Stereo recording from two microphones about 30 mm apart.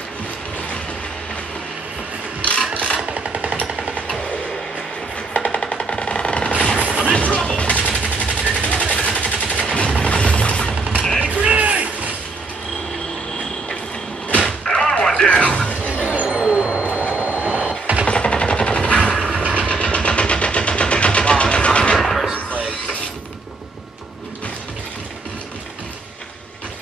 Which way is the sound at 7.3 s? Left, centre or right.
Left.